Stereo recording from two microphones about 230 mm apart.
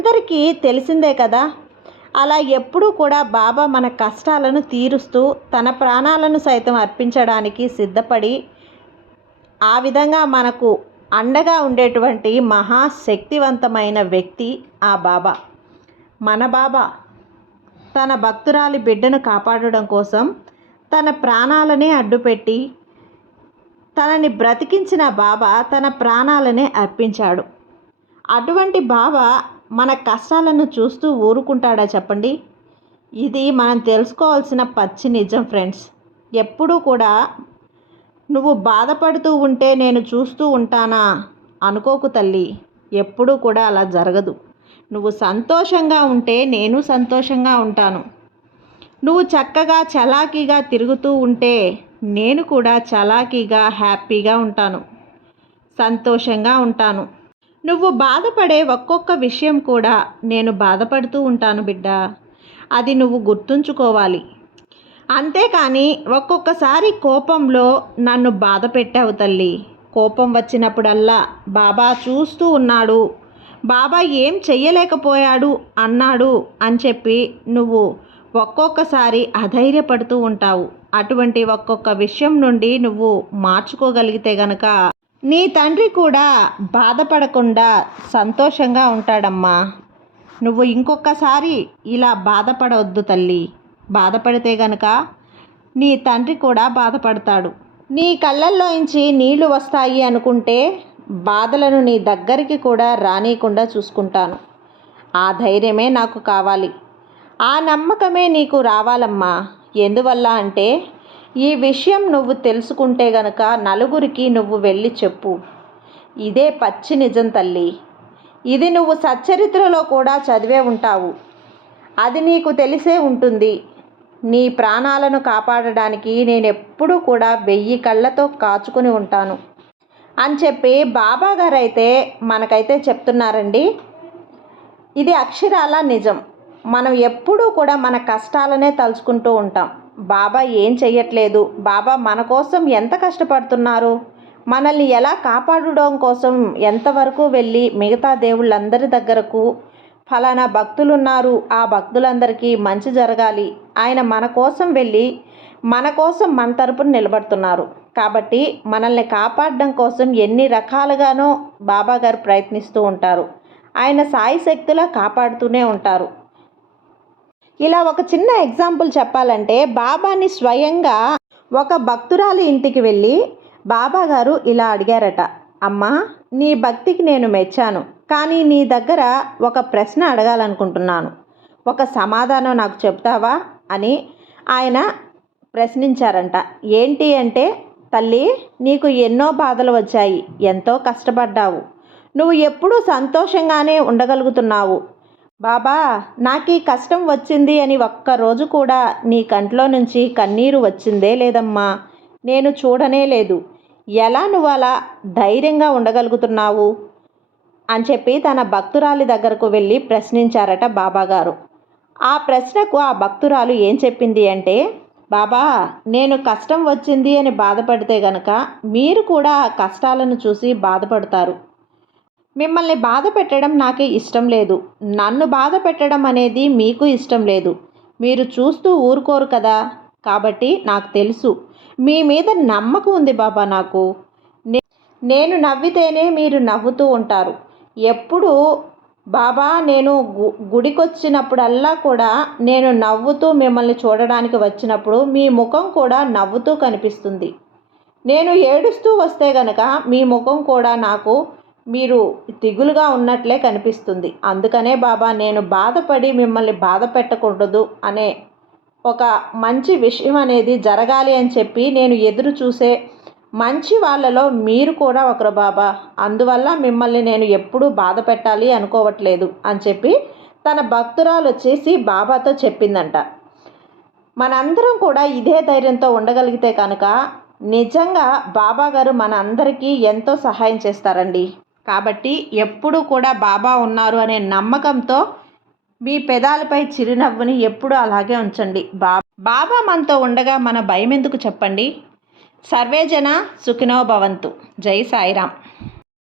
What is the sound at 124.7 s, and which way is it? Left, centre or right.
A woman's voice, right.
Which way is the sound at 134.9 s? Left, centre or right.
Right.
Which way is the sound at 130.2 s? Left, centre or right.
Centre.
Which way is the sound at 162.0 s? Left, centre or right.
Right.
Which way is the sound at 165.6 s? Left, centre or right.
Right.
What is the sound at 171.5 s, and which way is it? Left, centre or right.
A woman's voice, centre.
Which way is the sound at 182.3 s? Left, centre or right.
Centre.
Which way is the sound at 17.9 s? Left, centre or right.
Right.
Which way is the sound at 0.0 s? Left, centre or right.
Right.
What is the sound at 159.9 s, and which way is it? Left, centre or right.
A woman's voice, right.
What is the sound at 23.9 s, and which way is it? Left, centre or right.
A woman's voice, right.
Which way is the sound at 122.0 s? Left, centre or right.
Centre.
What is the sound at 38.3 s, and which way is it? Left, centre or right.
A woman's voice, right.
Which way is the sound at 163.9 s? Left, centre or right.
Right.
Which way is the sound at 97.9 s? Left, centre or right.
Centre.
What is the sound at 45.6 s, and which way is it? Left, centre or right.
A woman's voice, right.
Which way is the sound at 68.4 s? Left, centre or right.
Right.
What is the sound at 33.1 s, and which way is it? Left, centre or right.
A woman's voice, right.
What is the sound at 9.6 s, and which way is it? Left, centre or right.
A woman's voice, right.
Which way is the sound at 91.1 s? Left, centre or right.
Right.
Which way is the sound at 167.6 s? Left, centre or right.
Centre.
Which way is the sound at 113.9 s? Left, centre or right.
Right.